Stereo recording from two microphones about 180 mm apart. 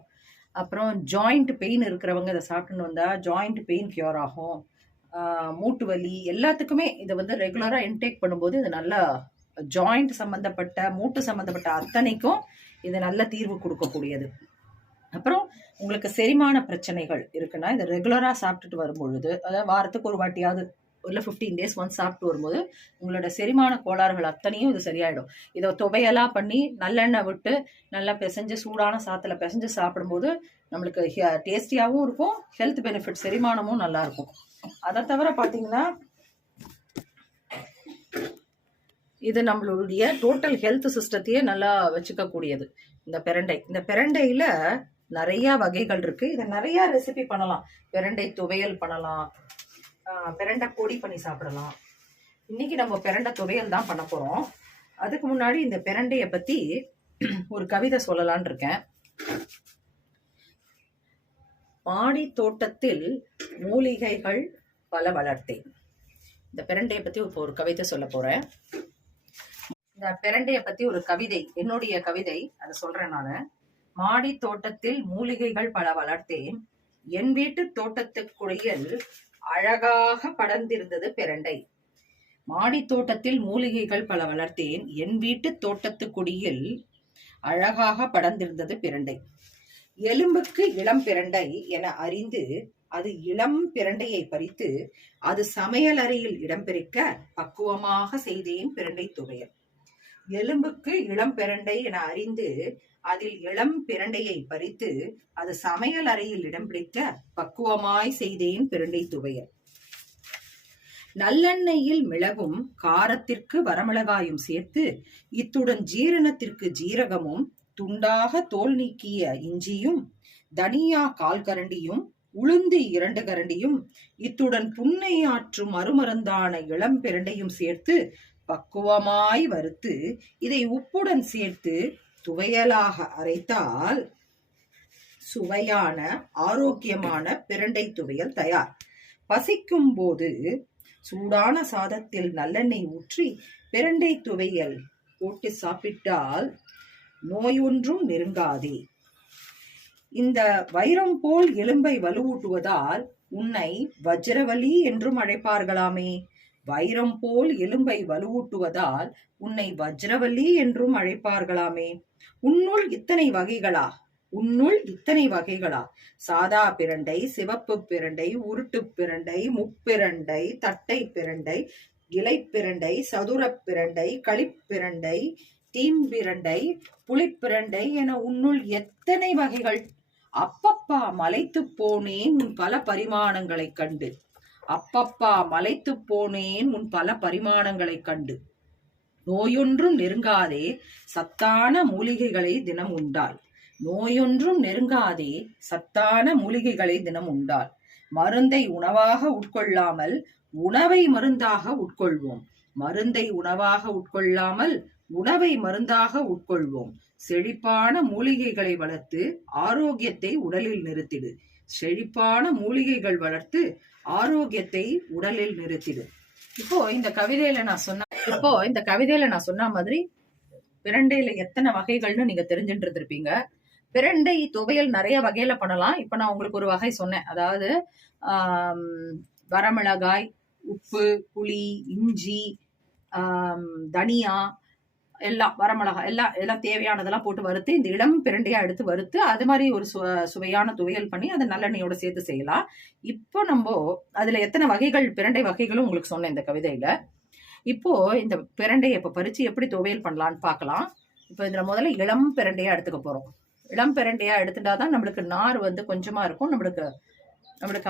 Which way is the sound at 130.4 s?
35° right (ahead or behind).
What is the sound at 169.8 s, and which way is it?
Speech, 20° right (ahead or behind).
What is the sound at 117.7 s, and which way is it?
Speech, 25° right (ahead or behind).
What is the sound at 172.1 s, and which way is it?
Speech, 25° right (ahead or behind).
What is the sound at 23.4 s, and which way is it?
Speech, centre (ahead or behind).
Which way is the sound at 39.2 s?
Centre (ahead or behind).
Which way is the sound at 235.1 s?
10° right (ahead or behind).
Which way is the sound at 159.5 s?
30° right (ahead or behind).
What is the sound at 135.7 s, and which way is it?
Speech, 20° right (ahead or behind).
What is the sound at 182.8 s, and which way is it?
Speech, 35° right (ahead or behind).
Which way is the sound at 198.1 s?
25° right (ahead or behind).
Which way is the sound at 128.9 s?
30° right (ahead or behind).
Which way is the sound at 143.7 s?
20° right (ahead or behind).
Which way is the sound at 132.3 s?
30° right (ahead or behind).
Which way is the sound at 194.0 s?
30° right (ahead or behind).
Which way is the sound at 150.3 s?
20° right (ahead or behind).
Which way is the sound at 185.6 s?
35° right (ahead or behind).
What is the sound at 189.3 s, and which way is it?
Speech, 30° right (ahead or behind).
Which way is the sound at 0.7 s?
10° right (ahead or behind).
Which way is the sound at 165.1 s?
25° right (ahead or behind).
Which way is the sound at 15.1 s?
5° right (ahead or behind).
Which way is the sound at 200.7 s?
25° right (ahead or behind).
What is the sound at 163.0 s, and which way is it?
Speech, 25° right (ahead or behind).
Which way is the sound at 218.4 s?
5° right (ahead or behind).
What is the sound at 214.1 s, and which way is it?
Speech, 15° right (ahead or behind).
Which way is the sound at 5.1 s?
Centre (ahead or behind).